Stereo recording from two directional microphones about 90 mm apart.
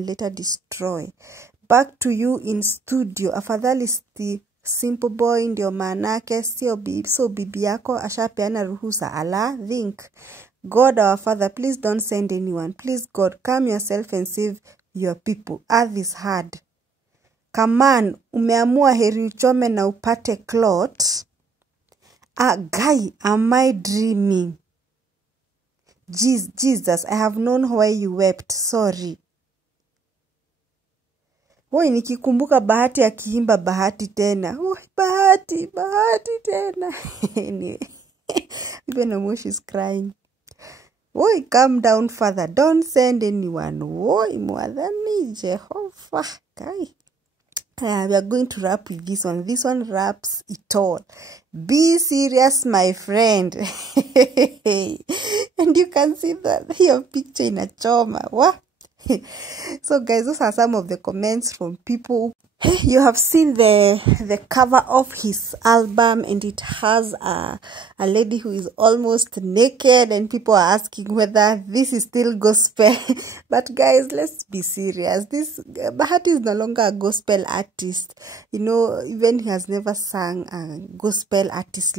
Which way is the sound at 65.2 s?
40° right (ahead or behind).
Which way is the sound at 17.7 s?
40° right (ahead or behind).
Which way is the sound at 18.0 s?
20° right (ahead or behind).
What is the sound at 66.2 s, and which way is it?
A woman's voice, 75° right (ahead or behind).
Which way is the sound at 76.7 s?
65° right (ahead or behind).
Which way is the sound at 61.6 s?
30° right (ahead or behind).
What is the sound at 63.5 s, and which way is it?
Speech, 90° right.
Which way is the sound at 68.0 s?
65° right (ahead or behind).